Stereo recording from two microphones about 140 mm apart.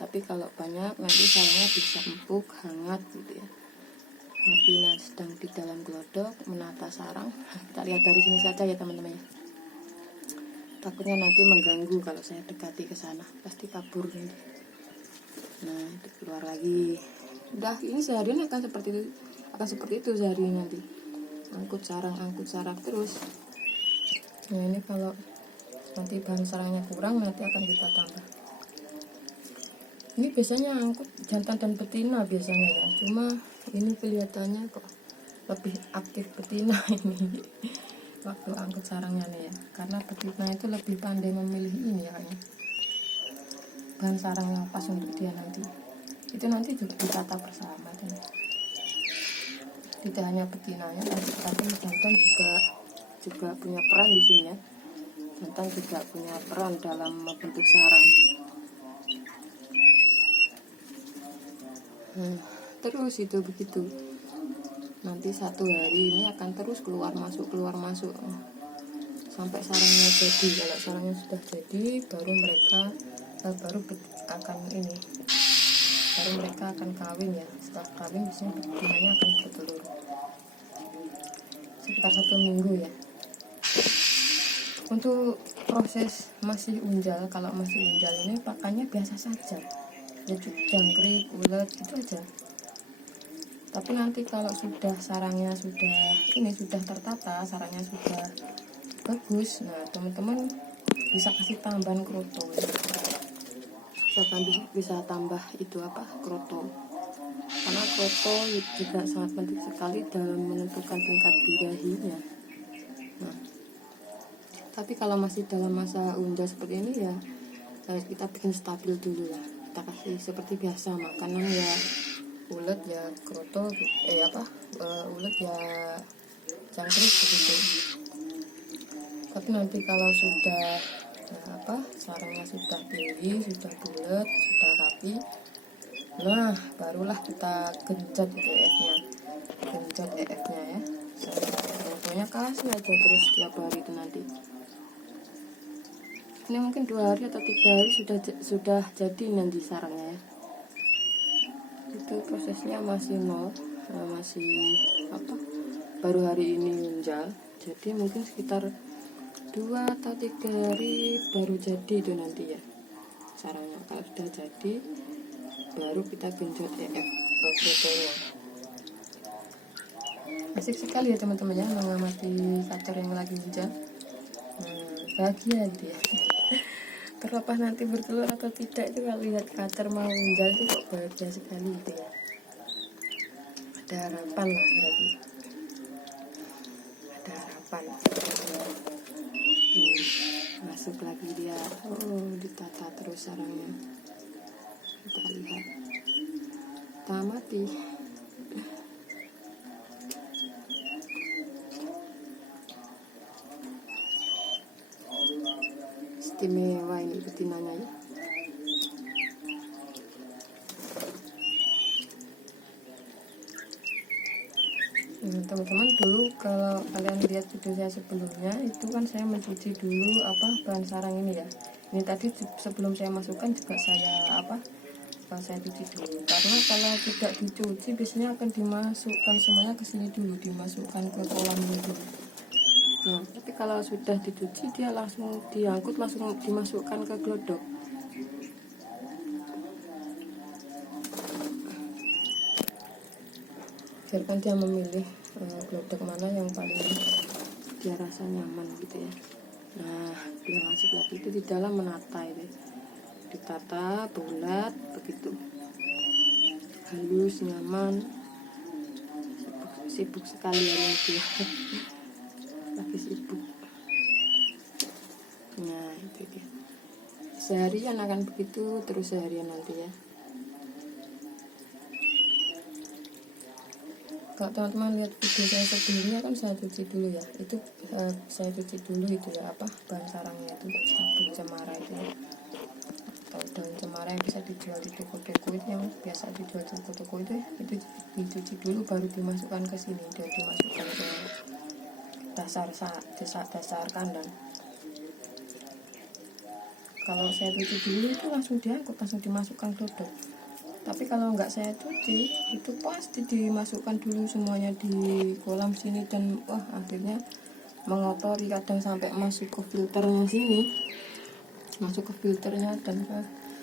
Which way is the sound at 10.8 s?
10° right (ahead or behind).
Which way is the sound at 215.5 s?
10° right (ahead or behind).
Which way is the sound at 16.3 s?
15° right (ahead or behind).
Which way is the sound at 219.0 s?
10° right (ahead or behind).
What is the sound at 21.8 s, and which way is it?
Speech, 30° right (ahead or behind).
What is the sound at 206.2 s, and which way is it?
Speech, 30° right (ahead or behind).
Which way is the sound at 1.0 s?
10° right (ahead or behind).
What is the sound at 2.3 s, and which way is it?
A woman's voice, 5° right (ahead or behind).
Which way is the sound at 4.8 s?
5° right (ahead or behind).